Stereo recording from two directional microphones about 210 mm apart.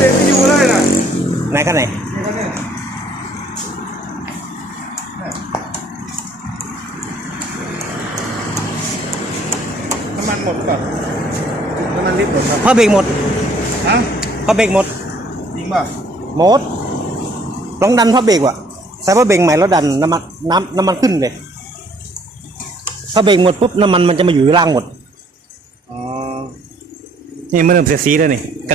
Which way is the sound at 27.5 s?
40° right (ahead or behind).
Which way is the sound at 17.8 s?
15° right (ahead or behind).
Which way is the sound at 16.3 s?
20° right (ahead or behind).